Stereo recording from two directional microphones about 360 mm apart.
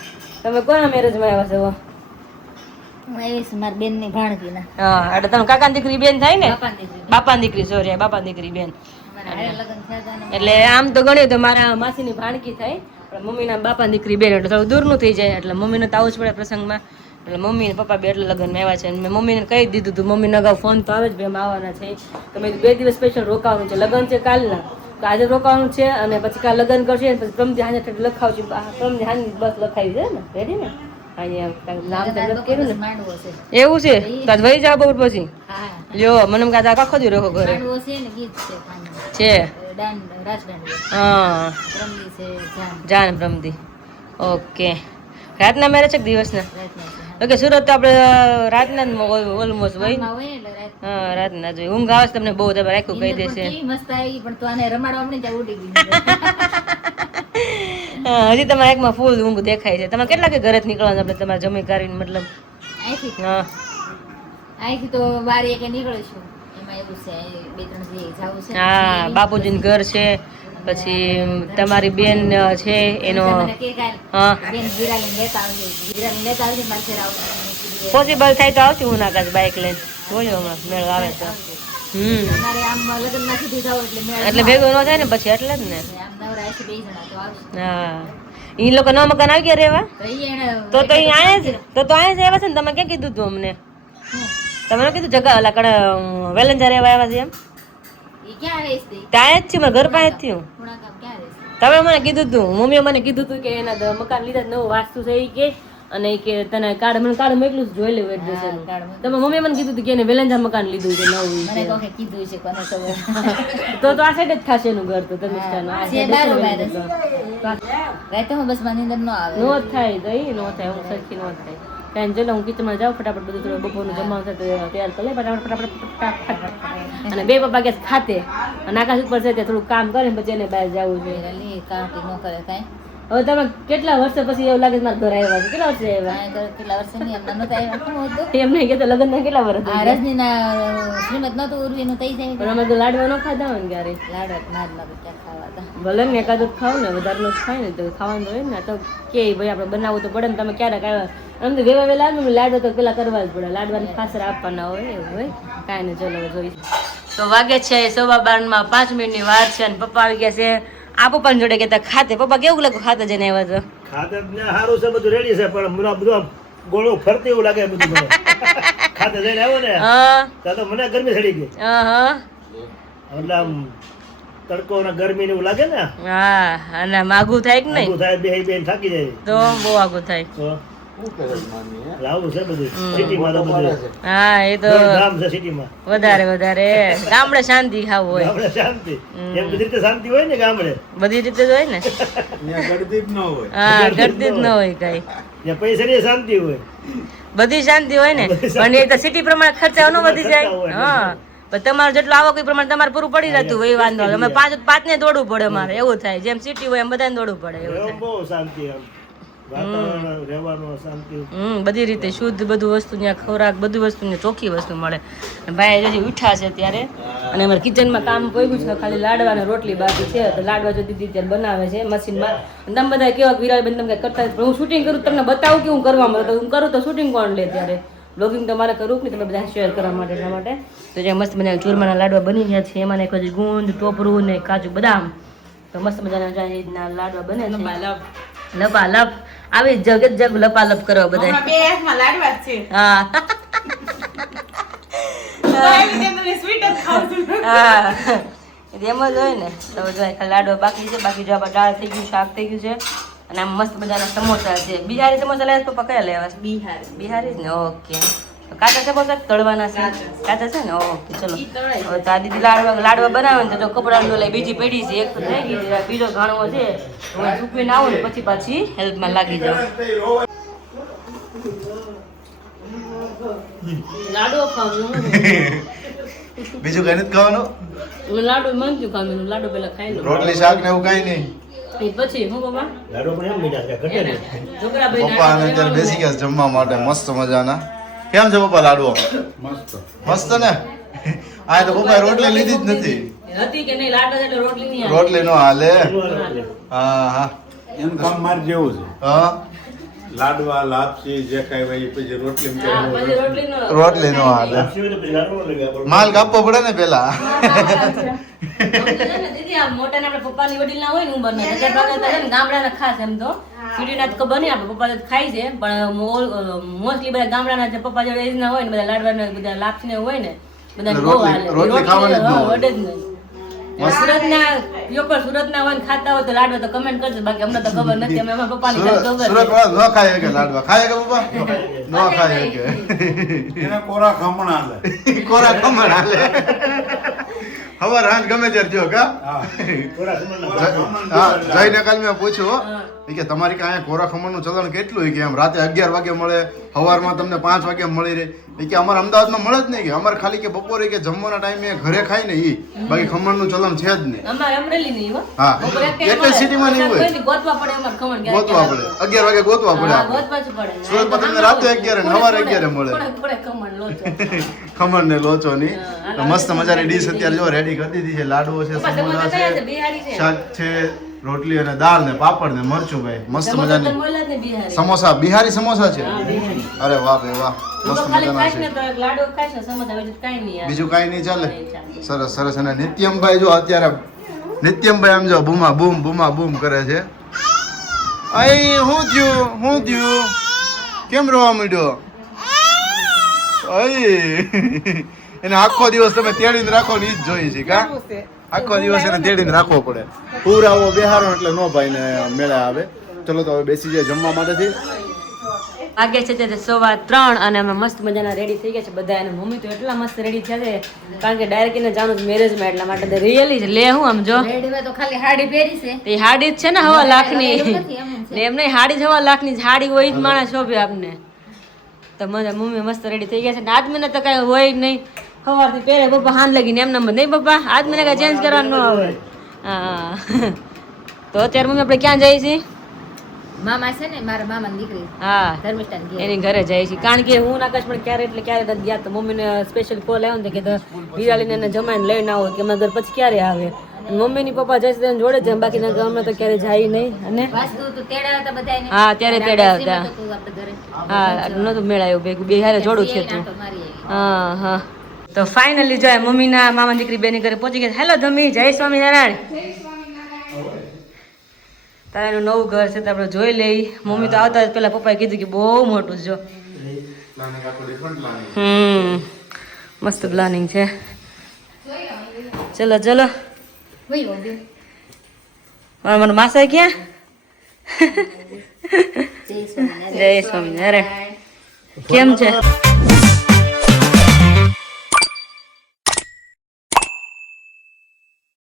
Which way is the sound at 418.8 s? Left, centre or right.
Centre.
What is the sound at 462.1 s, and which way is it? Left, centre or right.
A man's voice, centre.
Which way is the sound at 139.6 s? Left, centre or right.
Centre.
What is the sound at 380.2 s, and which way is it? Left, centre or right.
A man's voice, centre.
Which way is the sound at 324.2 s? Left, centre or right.
Centre.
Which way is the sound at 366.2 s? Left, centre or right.
Centre.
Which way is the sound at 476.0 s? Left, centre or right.
Centre.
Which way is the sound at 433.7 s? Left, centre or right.
Centre.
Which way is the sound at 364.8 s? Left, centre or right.
Centre.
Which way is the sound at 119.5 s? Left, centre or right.
Centre.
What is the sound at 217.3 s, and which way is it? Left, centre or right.
Speech, centre.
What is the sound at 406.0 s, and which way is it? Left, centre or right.
A woman's voice, centre.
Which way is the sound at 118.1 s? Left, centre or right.
Centre.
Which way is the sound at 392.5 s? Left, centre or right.
Centre.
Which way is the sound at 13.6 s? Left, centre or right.
Left.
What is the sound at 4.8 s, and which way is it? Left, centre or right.
Speech, centre.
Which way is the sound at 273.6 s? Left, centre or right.
Centre.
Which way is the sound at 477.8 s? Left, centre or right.
Centre.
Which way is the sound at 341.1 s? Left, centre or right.
Centre.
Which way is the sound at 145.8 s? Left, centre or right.
Centre.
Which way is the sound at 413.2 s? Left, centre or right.
Centre.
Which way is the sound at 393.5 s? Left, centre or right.
Centre.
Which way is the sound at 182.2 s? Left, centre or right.
Centre.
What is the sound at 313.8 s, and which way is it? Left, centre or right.
A woman's voice, centre.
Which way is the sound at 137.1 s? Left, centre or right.
Centre.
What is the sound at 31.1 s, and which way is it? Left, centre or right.
A woman's voice, centre.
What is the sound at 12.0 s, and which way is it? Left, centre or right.
Speech, centre.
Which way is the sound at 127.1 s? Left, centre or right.
Centre.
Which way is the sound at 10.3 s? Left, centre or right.
Centre.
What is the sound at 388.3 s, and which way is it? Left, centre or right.
A man's voice, centre.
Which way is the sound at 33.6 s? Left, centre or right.
Centre.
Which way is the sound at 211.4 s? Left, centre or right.
Centre.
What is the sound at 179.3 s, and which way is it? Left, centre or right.
A man's voice, centre.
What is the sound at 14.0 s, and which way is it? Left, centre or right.
Speech, centre.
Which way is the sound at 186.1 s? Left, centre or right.
Centre.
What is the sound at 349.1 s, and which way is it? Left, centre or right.
A man's voice, centre.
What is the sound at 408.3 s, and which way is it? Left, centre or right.
A woman's voice, centre.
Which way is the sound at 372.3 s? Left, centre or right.
Centre.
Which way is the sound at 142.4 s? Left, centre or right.
Centre.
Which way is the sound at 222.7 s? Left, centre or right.
Centre.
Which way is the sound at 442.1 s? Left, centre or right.
Centre.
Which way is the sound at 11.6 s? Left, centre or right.
Left.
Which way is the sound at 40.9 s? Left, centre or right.
Centre.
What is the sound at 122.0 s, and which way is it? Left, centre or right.
A woman's voice, centre.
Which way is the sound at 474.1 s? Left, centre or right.
Left.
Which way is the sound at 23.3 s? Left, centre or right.
Centre.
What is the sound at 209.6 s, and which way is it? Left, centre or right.
A man's voice, centre.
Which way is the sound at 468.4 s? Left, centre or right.
Centre.